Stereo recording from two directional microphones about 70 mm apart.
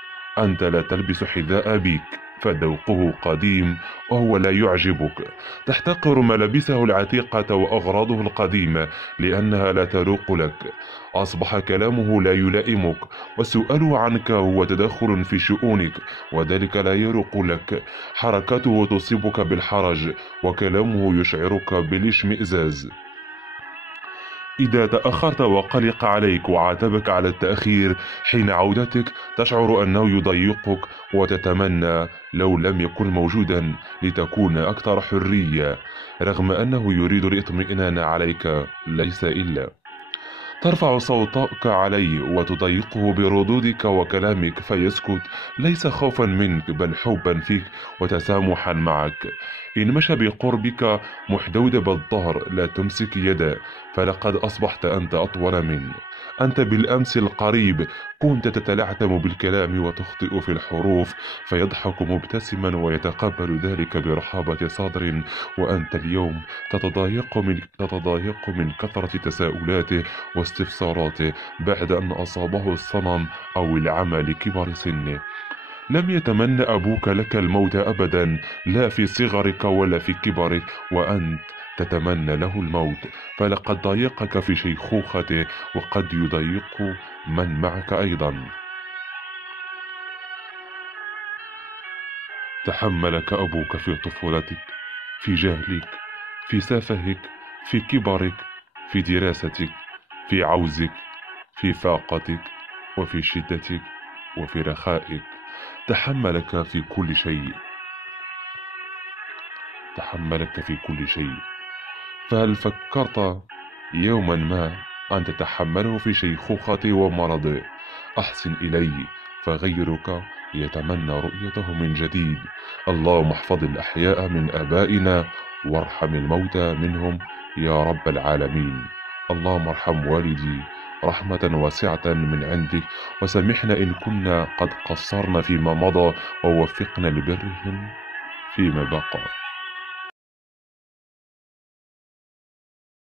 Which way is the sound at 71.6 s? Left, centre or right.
Right.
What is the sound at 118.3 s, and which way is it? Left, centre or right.
Speech, right.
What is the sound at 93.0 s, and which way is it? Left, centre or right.
Speech, right.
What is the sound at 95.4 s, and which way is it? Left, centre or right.
Speech, right.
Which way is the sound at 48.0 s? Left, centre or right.
Right.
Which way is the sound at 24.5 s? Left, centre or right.
Right.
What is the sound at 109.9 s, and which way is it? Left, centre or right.
Speech, right.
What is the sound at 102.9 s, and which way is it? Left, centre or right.
Speech, right.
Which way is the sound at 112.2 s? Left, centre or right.
Right.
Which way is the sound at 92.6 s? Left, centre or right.
Right.